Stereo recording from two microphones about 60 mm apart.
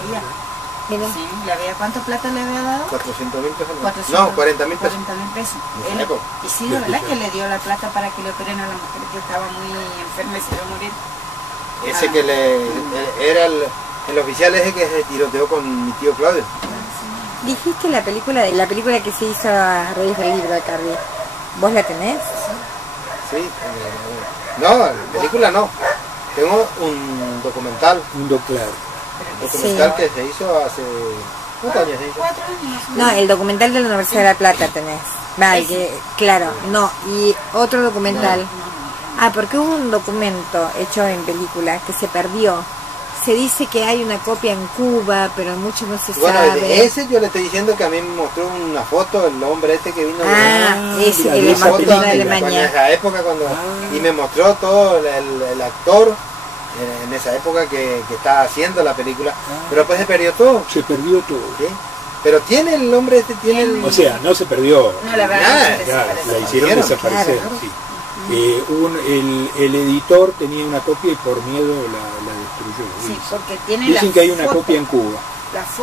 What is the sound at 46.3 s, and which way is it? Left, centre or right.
Speech, centre.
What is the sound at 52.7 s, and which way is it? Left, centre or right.
Speech, centre.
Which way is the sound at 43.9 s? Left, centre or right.
Left.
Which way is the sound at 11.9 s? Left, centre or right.
Centre.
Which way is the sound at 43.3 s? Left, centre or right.
Centre.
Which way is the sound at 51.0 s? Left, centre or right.
Centre.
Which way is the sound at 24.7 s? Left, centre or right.
Centre.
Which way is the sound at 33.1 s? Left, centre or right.
Left.